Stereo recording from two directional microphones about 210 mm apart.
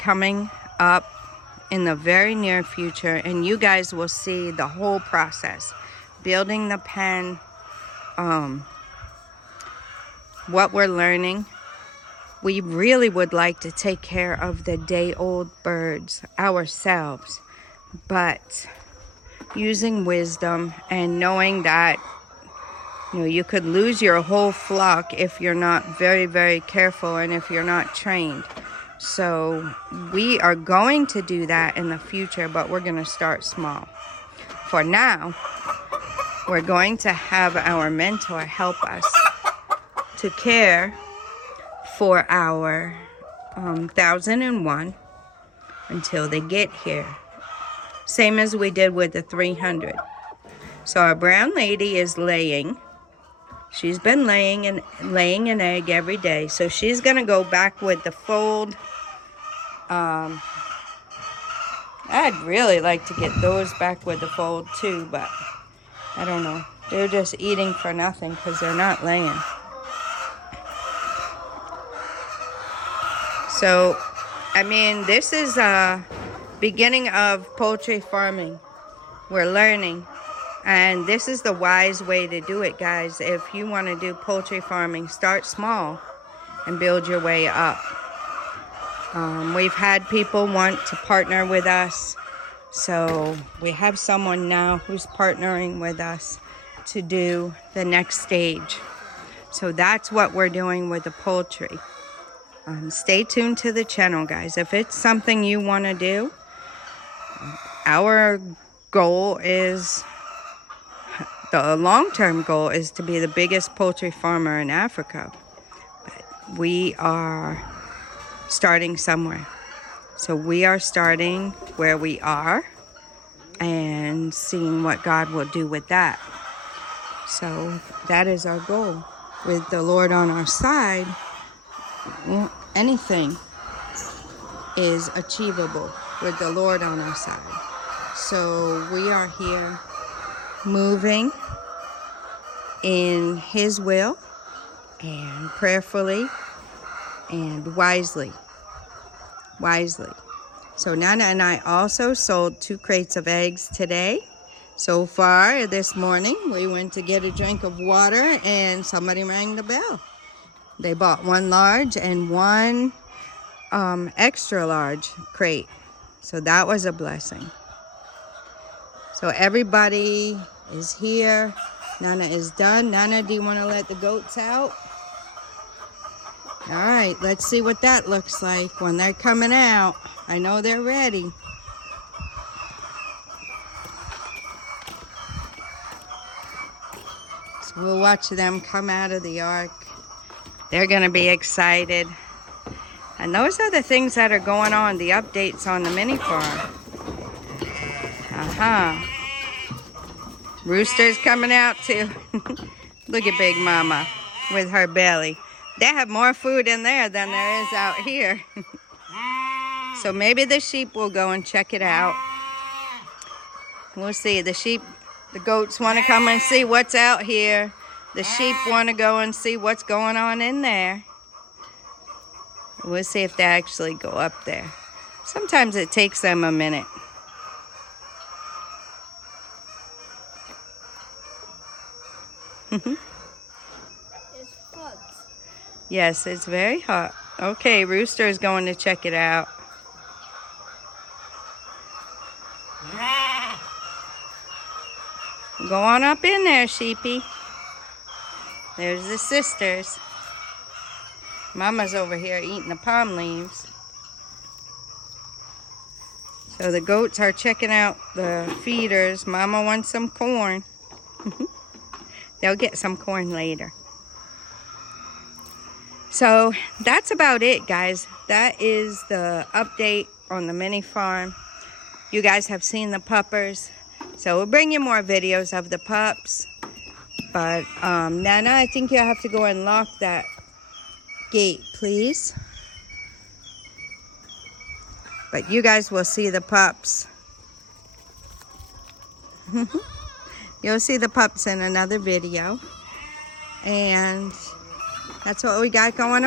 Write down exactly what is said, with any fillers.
coming up in the very near future, and you guys will see the whole process. Building the pen, um, what we're learning. We really would like to take care of the day-old birds ourselves, but using wisdom and knowing that, you know, you could lose your whole flock if you're not very, very careful and if you're not trained. So we are going to do that in the future, but we're going to start small. For now, we're going to have our mentor help us to care for our um, thousand and one until they get here. Same as we did with the three hundred. So our brown lady is laying. She's been laying and laying an egg every day. So she's going to go back with the fold. Um, I'd really like to get those back with the fold too, but I don't know. They're just eating for nothing because they're not laying. So, I mean, this is a beginning of poultry farming. We're learning. And this is the wise way to do it, guys. If you want to do poultry farming, start small and build your way up. Um, we've had people want to partner with us. So we have someone now who's partnering with us to do the next stage. So that's what we're doing with the poultry. Um, stay tuned to the channel, guys. If it's something you want to do, our goal is, the long-term goal is to be the biggest poultry farmer in Africa. But we are starting somewhere. So we are starting where we are and seeing what God will do with that. So that is our goal. With the Lord on our side, anything is achievable with the Lord on our side. So we are here moving in His will and prayerfully and wisely. Wisely. So Nana and I also sold two crates of eggs today. So far this morning, we went to get a drink of water and somebody rang the bell. They bought one large and one um, extra large crate. So that was a blessing. So everybody is here. Nana is done. Nana, do you want to let the goats out? All right, let's see what that looks like when they're coming out. I know they're ready. So we'll watch them come out of the ark. They're going to be excited. And those are the things that are going on, the updates on the mini farm. Uh-huh. Rooster's coming out too. Look at Big Mama with her belly. They have more food in there than there is out here. So maybe the sheep will go and check it out. We'll see. The sheep, the goats want to come and see what's out here. The sheep want to go and see what's going on in there. We'll see if they actually go up there. Sometimes it takes them a minute. It's hot. Yes, it's very hot. Okay, Rooster is going to check it out. Go on up in there, sheepy. There's the sisters. Mama's over here eating the palm leaves. So the goats are checking out the feeders. Mama wants some corn. They'll get some corn later. So that's about it, guys. That is the update on the mini farm. You guys have seen the puppers. So we'll bring you more videos of the pups. But um, Nana, I think you have to go and lock that gate, please. But you guys will see the pups. You'll see the pups in another video. And that's what we got going on.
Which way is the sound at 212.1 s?
15° right (ahead or behind).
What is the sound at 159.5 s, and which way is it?
Speech, 20° left (ahead or behind).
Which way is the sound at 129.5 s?
15° left (ahead or behind).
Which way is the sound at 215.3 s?
15° right (ahead or behind).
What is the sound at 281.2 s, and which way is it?
Speech, 20° left (ahead or behind).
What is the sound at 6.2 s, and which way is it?
Speech, 10° right (ahead or behind).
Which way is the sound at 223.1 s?
Centre (ahead or behind).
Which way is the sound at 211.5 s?
40° right (ahead or behind).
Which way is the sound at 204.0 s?
40° right (ahead or behind).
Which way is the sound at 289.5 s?
15° left (ahead or behind).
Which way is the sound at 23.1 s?
5° right (ahead or behind).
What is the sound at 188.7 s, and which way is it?
Speech, 10° left (ahead or behind).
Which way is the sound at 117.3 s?
15° left (ahead or behind).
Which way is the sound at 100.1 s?
Centre (ahead or behind).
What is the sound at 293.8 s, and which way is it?
Speech, 15° left (ahead or behind).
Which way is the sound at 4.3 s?
10° right (ahead or behind).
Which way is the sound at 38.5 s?
10° right (ahead or behind).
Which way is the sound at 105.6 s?
35° right (ahead or behind).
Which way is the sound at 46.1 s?
Centre (ahead or behind).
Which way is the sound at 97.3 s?
5° left (ahead or behind).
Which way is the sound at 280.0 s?
30° right (ahead or behind).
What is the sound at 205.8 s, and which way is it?
Speech, centre (ahead or behind).